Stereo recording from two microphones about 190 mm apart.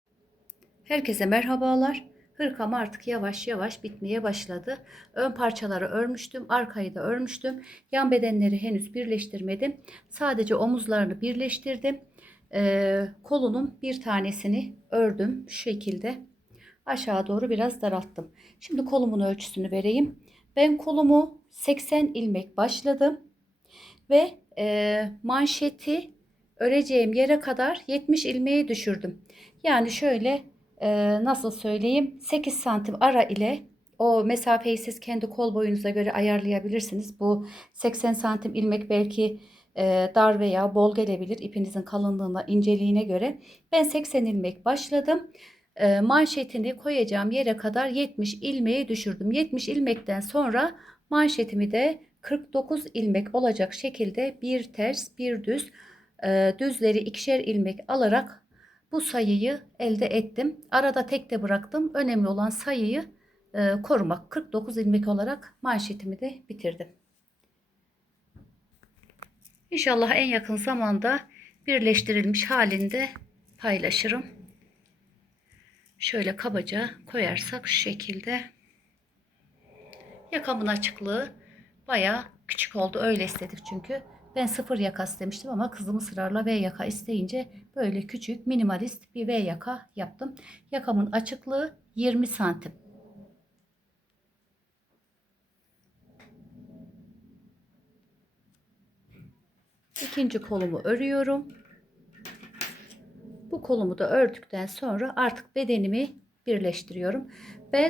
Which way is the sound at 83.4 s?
Centre (ahead or behind).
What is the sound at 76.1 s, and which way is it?
A woman's voice, 20° right (ahead or behind).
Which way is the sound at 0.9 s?
Centre (ahead or behind).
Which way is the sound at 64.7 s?
Centre (ahead or behind).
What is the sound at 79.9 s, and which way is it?
A woman's voice, 10° right (ahead or behind).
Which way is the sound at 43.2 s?
Centre (ahead or behind).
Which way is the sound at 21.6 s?
Centre (ahead or behind).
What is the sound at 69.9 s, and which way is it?
A woman's voice, 5° right (ahead or behind).